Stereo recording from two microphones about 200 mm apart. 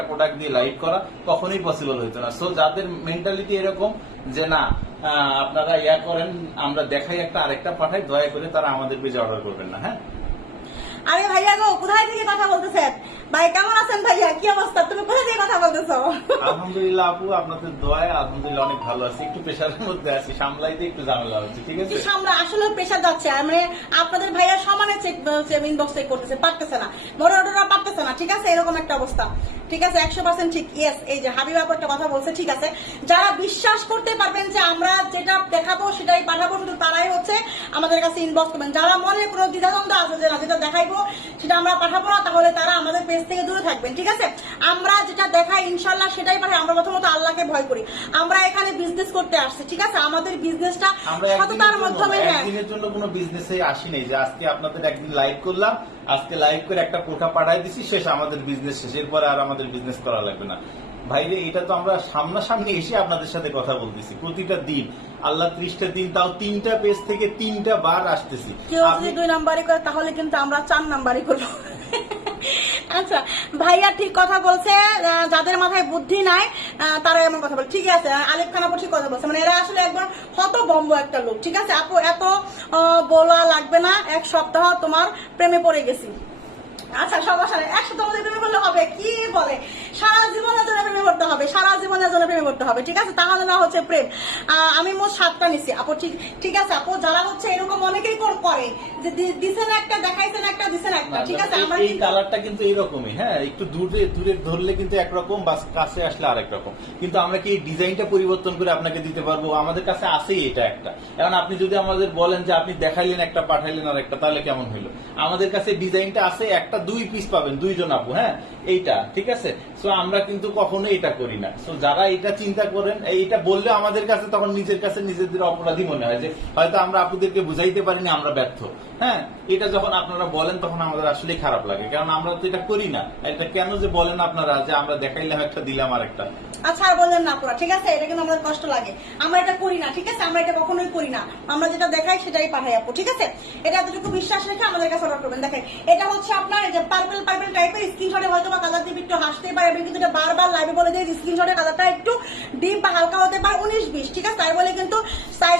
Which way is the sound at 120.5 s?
20° right (ahead or behind).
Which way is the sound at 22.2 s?
10° right (ahead or behind).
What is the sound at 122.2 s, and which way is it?
A man's voice, 20° right (ahead or behind).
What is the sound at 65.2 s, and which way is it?
A man's voice, 20° right (ahead or behind).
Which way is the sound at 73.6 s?
10° right (ahead or behind).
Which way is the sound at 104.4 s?
20° right (ahead or behind).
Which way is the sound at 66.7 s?
20° right (ahead or behind).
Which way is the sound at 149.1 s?
10° right (ahead or behind).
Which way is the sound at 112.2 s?
20° right (ahead or behind).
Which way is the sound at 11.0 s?
10° right (ahead or behind).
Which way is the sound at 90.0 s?
10° right (ahead or behind).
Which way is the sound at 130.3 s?
20° right (ahead or behind).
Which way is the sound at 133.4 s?
20° right (ahead or behind).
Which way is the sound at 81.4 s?
10° right (ahead or behind).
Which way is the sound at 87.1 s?
10° right (ahead or behind).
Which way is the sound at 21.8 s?
15° right (ahead or behind).